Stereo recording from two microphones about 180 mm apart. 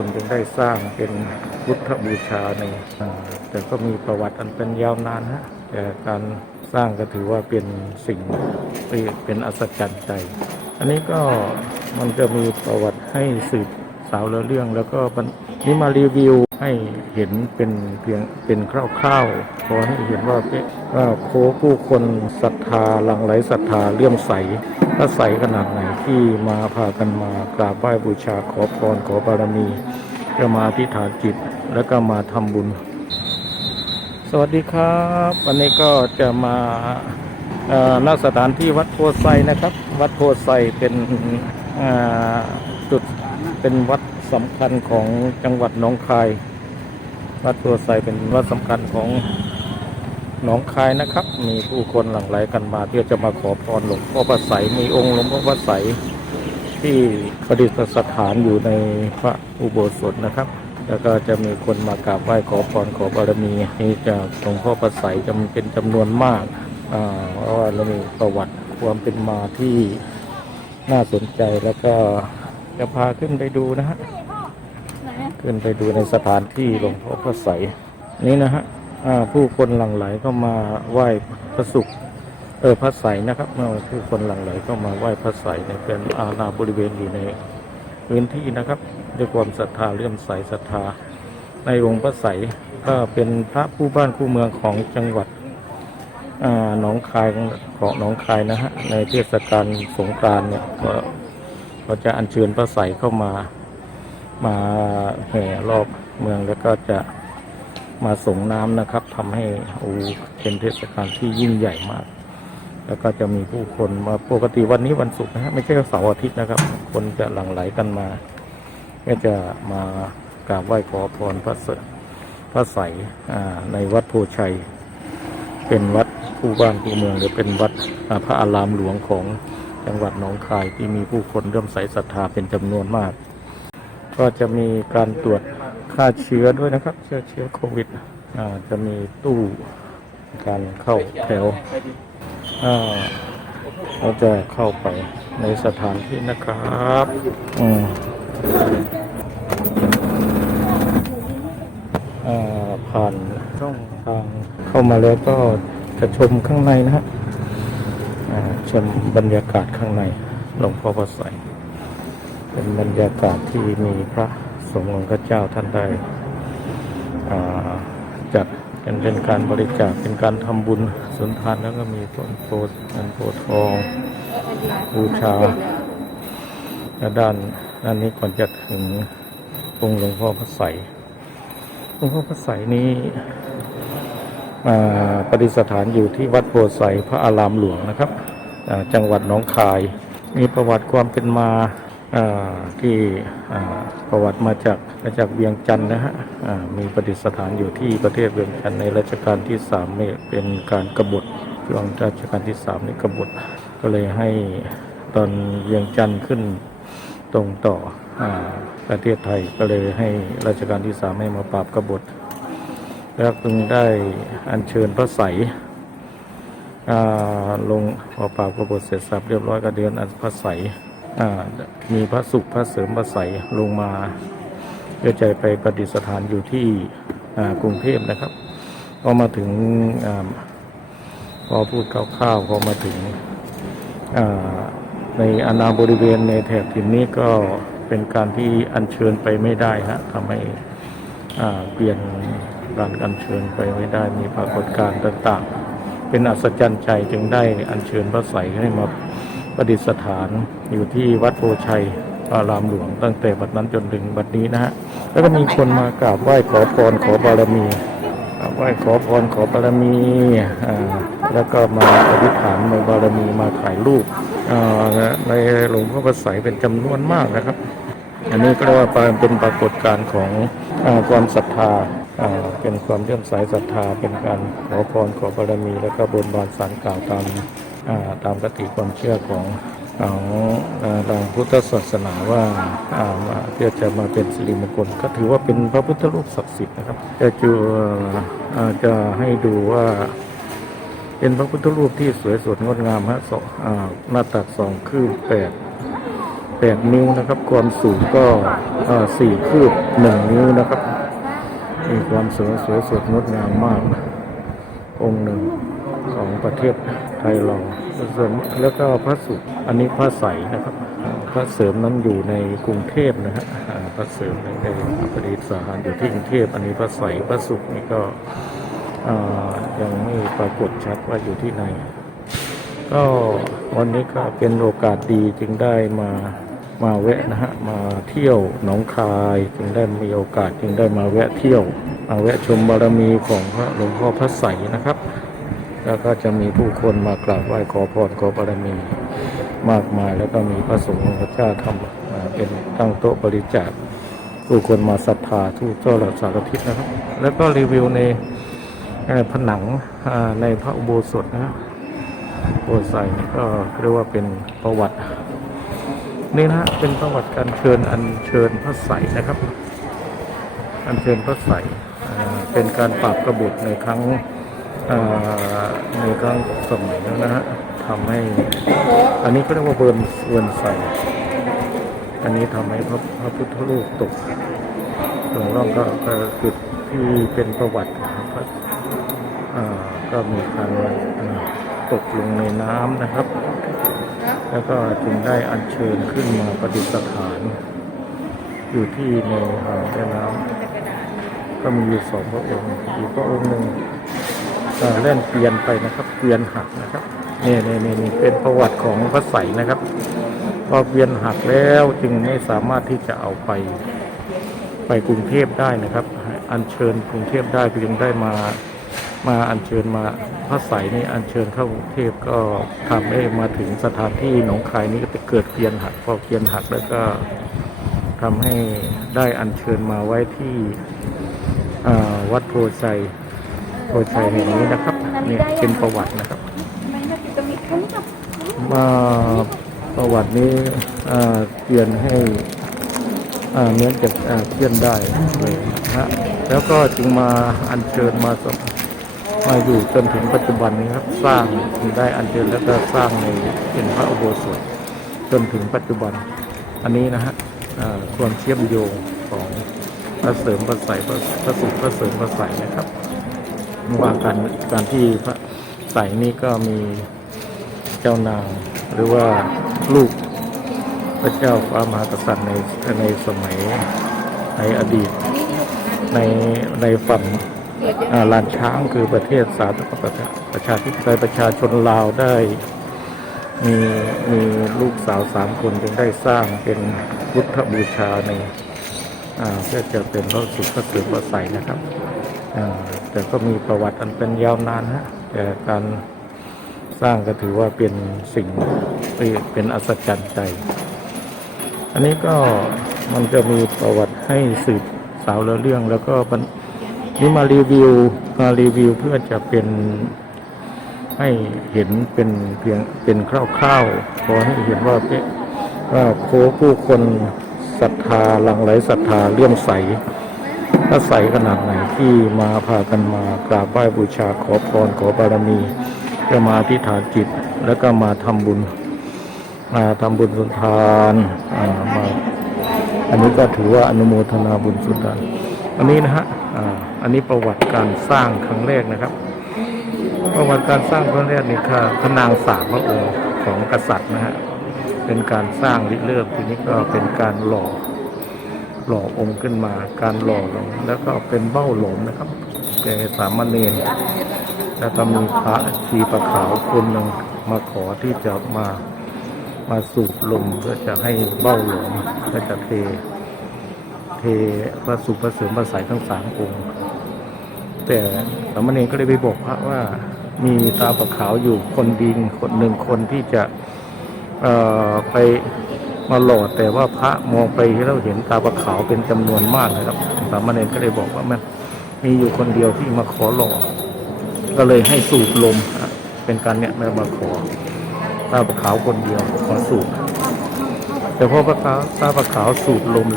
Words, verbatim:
จึงได้สร้างเป็นพุทธบูชาในแต่ก็มีประวัติอันเป็นยาวนานฮะแต่การสร้างก็ถือว่าเป็นสิ่งที่เป็นอัศจรรย์ใจอันนี้ก็มันจะมีประวัติให้สืบสาวเรื่องแล้วก็นี่มารีวิวให้เห็นเป็นเพียงเป็นคร่าวๆพอให้เห็นว่าว่าโคผู้คนศรัทธาหลั่งไหลศรัทธาเลื่อมใสถ้าใสขนาดไหนที่มาพากันมากราบไหว้บูชาขอพรขอบารมีก็มาอธิษฐานจิตแล้วก็มาทำบุญสวัสดีครับวันนี้ก็จะมาณสถานที่วัดโพไซนะครับวัดโพไซเป็นจุดเป็นวัดสำคัญของจังหวัดหนองคายวัดโพไซเป็นวัดสำคัญของหนองคายนะครับมีผู้คนหลั่งไหลกันมาเพื่อจะมาขอพรหลวงพ่อพระไสยมีองค์หลวงพ่อพระไสยที่ประดิษฐานอยู่ในพระอุโบสถนะครับแล้วก็จะมีคนมากราบไหว้ขอพรขอบารมีนี้จากหลวงพ่อพระไสยจะเป็นจำนวนมากเพราะว่าเรามีประวัติความเป็นมาที่น่าสนใจแล้วก็จะพาขึ้นไปดูนะฮะขึ้นไปดูในสถานที่หลวงพ่อพระไสยนี้นะฮะผู้คนหลั่งไหลก็มาไหว้พระศุกร์เออพระไสยนะครับผู้คนหลั่งไหลก็มาไหว้พระไสยในเป็นอาณาบริเวณอยู่ในพื้นที่นะครับด้วยความศรัทธาเลื่อมใสศรัทธาในองค์พระไสยก็เป็นพระผู้บ้านผู้เมืองของจังหวัดหนองคายของหนองคายนะฮะในเทศกาลสงกรานต์เนี่ยก็ก็จะอัญเชิญพระไสยเข้ามามาแห่รอบเมืองแล้วก็จะมาส่งน้ำนะครับทำให้โอ้เป็นเทศกาลที่ยิ่งใหญ่มากแล้วก็จะมีผู้คนมาปกติวันนี้วันศุกร์นะฮะไม่ใช่เสาร์อาทิตย์นะครับคนจะหลั่งไหลกันมาก็จะมากราบไหว้ขอพรพระพระไสยในวัดโพชัยเป็นวัดผู้บ้านผู้เมืองหรือเป็นวัดพระอารามหลวงของจังหวัดหนองคายที่มีผู้คนเริ่มใสศรัทธาเป็นจำนวนมากก็จะมีการตรวจฆ่าเชื้อด้วยนะครับเชื้อเชื้อโควิดจะมีตู้การเข้าแถวเราจะเข้าไปในสถานที่นะครับอืมผ่านช่องทางเข้ามาแล้วก็จะชมข้างในนะฮะชมบรรยากาศข้างในหลวงพ่อพระไสย เป็นบรรยากาศที่มีพระสมองค์เจ้าท่านได้จัดกันเป็นการบริจาคเป็นการทำบุญสุนทานแล้วก็มีต้นโพธิ์เงินโพธิ์ทองบูชาและด้านด้านนี้ก่อนจะถึงองค์หลวงพ่อพระไสยหลวงพ่อพระไสยนี้ประดิษฐานอยู่ที่วัดโพธิ์ไสยพระอารามหลวงนะครับจังหวัดหนองคายมีประวัติความเป็นมาที่ประวัติมาจากมาจากเวียงจันทร์นะฮะมีประดิษฐานอยู่ที่ประเทศเวียงจันทร์ในรัชกาลที่สามนี่เป็นการกบฏช่วงรัชกาลที่สามนี่กบฏก็เลยให้ตอนเวียงจันทร์ขึ้นตรงต่อประเทศไทยก็เลยให้รัชกาลที่สามให้มาปราบกบฏแล้วจึงได้อัญเชิญพระไสยลงพอปราบกบฏเสร็จสับเรียบร้อยก็เดือนอันพระไสยมีพระสุขพระเสริมพระไสยลงมาเพื่อใจไปประดิษฐานอยู่ที่กรุงเทพนะครับพอมาถึงพอพูดคร่าวๆพอมาถึงในอาณาบริเวณในแถบถิ่นนี้ก็เป็นการที่อัญเชิญไปไม่ได้ฮะทำให้เปลี่ยนการอัญเชิญไปไม่ได้มีปรากฏการณ์ต่างๆเป็นอัศจรรย์ใจจึงได้อัญเชิญพระไสยให้มาประดิษฐานอยู่ที่วัดโพชัยอารามหลวงตั้งแต่บัดนั้นจนถึงบัดนี้นะฮะแล้วก็มีคนมากราบไหว้ขอพรขอบารมีไหว้ขอพรขอบารมีแล้วก็มาอธิษฐานในบารมีมาถ่ายรูปในหลวงพ่อพระไสยเป็นจำนวนมากนะครับอันนี้ก็เรียกว่าเป็นปรากฏการณ์ของความศรัทธาเป็นความเลื่อมใสศรัทธาเป็นการขอพรขอบารมีแล้วก็บนบานศาลกล่าวตามตามคติความเชื่อของของทางพุทธศาสนาว่าเพื่อจะมาเป็นสิริมงคลก็ถือว่าเป็นพระพุทธรูปศักดิ์สิทธิ์นะครับจะจูจะให้ดูว่าเป็นพระพุทธรูปที่สวยสดงดงามฮะหน้าตักสองคืบแปดแปดนิ้วนะครับความสูงก็สี่คืบหนึ่งนิ้วนะครับมีความสวยสวยสดงดงามมาก องค์หนึ่งของประเทศไทยเราส่วนแล้วก็พระสุอันนี้พระใสนะครับพระเสริมนั้นอยู่ในกรุงเทพนะฮะพระเสริมในประดิษฐานอยู่ที่กรุงเทพอันนี้พระใสพระสุนี่ก็ยังไม่ปรากฏชัดว่าอยู่ที่ไหนก็วันนี้ก็เป็นโอกาสดีจึงได้มามาแวะนะฮะมาเที่ยวหนองคายจึงได้มีโอกาสจึงได้มาแวะเที่ยวมาแวะชมบารมีของพระหลวงพ่อพระใสนะครับแล้วก็จะมีผู้คนมากราบไหว้ขอพรขอบารมีมากมายแล้วก็มีพระสงฆ์พระเจ้าทำเป็นตั้งโต๊ะบริจาคผู้คนมาศรัทธาทุกเจ้าหลักสารทิศนะครับแล้วก็รีวิวในผนังในพระอุโบสถนะโบสถ์ใสก็เรียกว่าเป็นประวัตินี่นะเป็นประวัติการเชิญอัญเชิญพระใสนะครับอัญเชิญพระใสเป็นการปราบกบฏในครั้งในครั้งสมัยนั้นนะฮะทำให้อันนี้ก็เรียกว่าเบิร์นเบิร์นใสอันนี้ทำให้พระพระพุทธรูปตกตรงร่องก็จุดที่เป็นประวัตินะครับก็มีการตกลงในน้ำนะครับแล้วก็จึงได้อัญเชิญขึ้นมาประดิษฐานอยู่ที่ในอ่างแม่น้ำก็มีอยู่สองพระองค์อีกพระองค์หนึ่งเล่นเปลี่ยนไปนะครับเปลี่ยนหักนะครับนี่นี่นี่เป็นประวัติของพระใสนะครับพอเปลี่ยนหักแล้วจึงไม่สามารถที่จะเอาไปไปกรุงเทพได้นะครับอัญเชิญกรุงเทพได้จึงได้มามาอัญเชิญมาพระใสนี่อัญเชิญเข้ากรุงเทพก็ทำให้มาถึงสถานที่หนองคายนี้ก็จะเกิดเกวียนหักพอเกวียนหักแล้วก็ทำให้ได้อัญเชิญมาไว้ที่วัดโพชัยโพชัยแห่งนี้นะครับนี่เป็นประวัตินะครับมาประวัตินี้เปลี่ยนให้เหมือนจะเคลื่อนได้เลยนะแล้วก็จึงมาอัญเชิญมามาอยู่จนถึงปัจจุบันนี้ครับสร้างได้อัญเชิญแล้วก็สร้างในเป็นพระอุโบสถจนถึงปัจจุบันอันนี้นะฮะความเชื่อมโยงของพระเสริมพระใสพระสุพระเสริมพระใสนะครับว่าการการที่พระใสนี้ก็มีเจ้านางหรือว่าลูกพระเจ้าฟ้ามหากษัตริย์ในในสมัยในอดีตในในฝั่งลานช้างคือประเทศสาธารณรัฐประชาธิปไตยประชาชนลาวได้มีมีลูกสาวสามคนจึงได้สร้างเป็นพุทธบูชาในเพื่อจะเป็นพระสุพระเสริมพระใสนะครับแต่ก็มีประวัติอันเป็นยาวนานฮะแต่การสร้างก็ถือว่าเป็นสิ่งเป็นอัศจรรย์ใจอันนี้ก็มันจะมีประวัติให้สืบสาวเรื่องแล้วก็นี่มารีวิวมารีวิวเพื่อจะเป็นให้เห็นเป็นเพียงเป็นคร่าวๆพอให้เห็นว่าว่าโคผู้คนศรัทธาหลั่งไหลศรัทธาเลื่อมใสพระใสขนาดไหนที่มาพากันมากราบไหว้บูชาขอพรขอบารมีจะมาอธิษฐานจิตแล้วก็มาทำบุญมาทำบุญสุนทานมาอันนี้ก็ถือว่าอนุโมทนาบุญสุนทานอันนี้นะฮะอันนี้ประวัติการสร้างครั้งแรกนะครับประวัติการสร้างครั้งแรกนี่ค่ะพระนางสามพระองค์ของกษัตริย์นะฮะเป็นการสร้างริเริ่มทีนี้ก็เป็นการหล่อหล่อองค์ขึ้นมาการหล่อลงแล้วก็เป็นเบ้าหลอมนะครับแก่สามเณรแล้วก็มีพระชีประขาวคนหนึ่งมาขอที่จะมามาสูบลมเพื่อจะให้เบ้าหลอมเพื่อจะเทเทพระสุพระเสริมพระใสทั้งสามองค์แต่สามเณรก็เลยไปบอกพระว่ามีตาประขาวอยู่คนดิงคนหนึ่งคนที่จะเอ่อไปมาหล่อแต่ว่าพระมองไปแล้วเห็นตาประขาวเป็นจำนวนมากนะครับสามเณรก็เลยบอกว่ามันมีอยู่คนเดียวที่มาขอหล่อก็เลยให้สูบลมเป็นการเนี่ยมาขอตาประขาวคนเดียวมาสูบแต่พอพระตาประขาวสูบลม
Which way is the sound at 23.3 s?
Centre (ahead or behind).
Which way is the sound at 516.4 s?
Centre (ahead or behind).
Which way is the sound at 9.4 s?
5° left (ahead or behind).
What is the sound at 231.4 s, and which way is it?
Speech, centre (ahead or behind).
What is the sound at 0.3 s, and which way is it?
Speech, 5° left (ahead or behind).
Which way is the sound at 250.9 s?
5° left (ahead or behind).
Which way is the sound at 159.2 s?
15° left (ahead or behind).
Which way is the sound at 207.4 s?
Centre (ahead or behind).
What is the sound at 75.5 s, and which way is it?
Speech, 25° left (ahead or behind).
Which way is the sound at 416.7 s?
Centre (ahead or behind).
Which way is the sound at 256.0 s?
15° right (ahead or behind).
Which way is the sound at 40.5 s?
15° left (ahead or behind).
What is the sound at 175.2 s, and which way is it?
Speech, 15° left (ahead or behind).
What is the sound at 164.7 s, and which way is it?
Speech, 10° left (ahead or behind).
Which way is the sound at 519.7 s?
Centre (ahead or behind).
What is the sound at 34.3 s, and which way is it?
Speech, 5° left (ahead or behind).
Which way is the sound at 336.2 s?
5° right (ahead or behind).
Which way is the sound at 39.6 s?
25° left (ahead or behind).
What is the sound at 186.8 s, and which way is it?
Speech, centre (ahead or behind).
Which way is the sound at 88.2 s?
5° left (ahead or behind).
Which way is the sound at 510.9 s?
5° left (ahead or behind).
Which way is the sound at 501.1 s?
Centre (ahead or behind).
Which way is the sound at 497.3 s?
5° left (ahead or behind).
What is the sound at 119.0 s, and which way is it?
Speech, 10° left (ahead or behind).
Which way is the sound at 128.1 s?
5° left (ahead or behind).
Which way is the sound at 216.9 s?
Centre (ahead or behind).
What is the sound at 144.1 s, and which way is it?
Speech, 15° left (ahead or behind).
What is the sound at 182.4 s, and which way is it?
Speech, 10° left (ahead or behind).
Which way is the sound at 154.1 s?
20° left (ahead or behind).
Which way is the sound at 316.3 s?
Centre (ahead or behind).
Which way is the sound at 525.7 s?
5° right (ahead or behind).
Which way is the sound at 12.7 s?
5° left (ahead or behind).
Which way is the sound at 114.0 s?
10° left (ahead or behind).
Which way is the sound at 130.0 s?
Centre (ahead or behind).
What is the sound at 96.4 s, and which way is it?
Speech, 5° left (ahead or behind).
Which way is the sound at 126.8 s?
10° right (ahead or behind).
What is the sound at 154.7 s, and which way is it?
Speech, 15° left (ahead or behind).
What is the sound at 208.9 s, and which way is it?
Speech, centre (ahead or behind).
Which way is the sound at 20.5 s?
5° left (ahead or behind).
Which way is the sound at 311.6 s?
5° left (ahead or behind).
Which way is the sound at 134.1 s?
10° left (ahead or behind).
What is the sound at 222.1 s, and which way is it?
Speech, centre (ahead or behind).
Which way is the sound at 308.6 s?
5° left (ahead or behind).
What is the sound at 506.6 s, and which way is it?
A man's voice, centre (ahead or behind).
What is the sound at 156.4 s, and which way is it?
Speech, 20° left (ahead or behind).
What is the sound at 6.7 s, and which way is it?
Speech, 5° left (ahead or behind).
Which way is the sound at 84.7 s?
10° left (ahead or behind).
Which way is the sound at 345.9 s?
Centre (ahead or behind).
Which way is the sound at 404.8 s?
Centre (ahead or behind).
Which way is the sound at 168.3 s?
10° left (ahead or behind).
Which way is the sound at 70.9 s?
20° left (ahead or behind).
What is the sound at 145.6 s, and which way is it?
Speech, centre (ahead or behind).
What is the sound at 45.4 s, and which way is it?
Speech, 10° left (ahead or behind).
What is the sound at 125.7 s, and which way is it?
Speech, 10° left (ahead or behind).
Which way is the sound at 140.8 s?
10° left (ahead or behind).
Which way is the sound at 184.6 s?
10° left (ahead or behind).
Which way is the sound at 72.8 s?
5° left (ahead or behind).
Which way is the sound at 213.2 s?
Centre (ahead or behind).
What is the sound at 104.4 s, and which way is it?
Speech, 15° left (ahead or behind).